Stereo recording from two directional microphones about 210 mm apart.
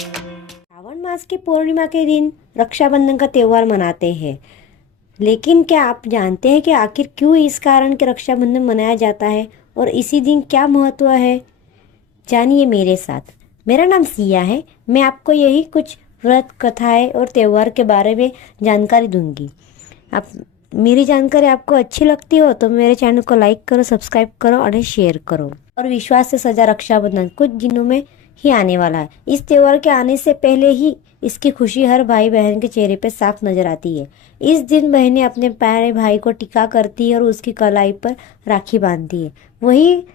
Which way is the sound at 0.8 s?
30° left (ahead or behind).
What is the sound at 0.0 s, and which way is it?
Music, centre (ahead or behind).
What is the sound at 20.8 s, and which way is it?
A woman's voice, 40° left (ahead or behind).